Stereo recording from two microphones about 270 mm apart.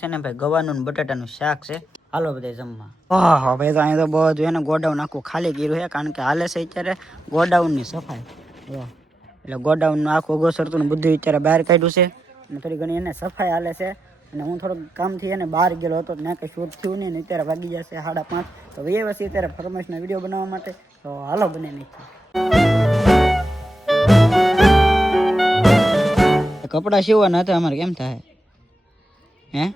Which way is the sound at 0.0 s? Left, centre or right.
Centre.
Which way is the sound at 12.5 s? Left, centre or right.
Centre.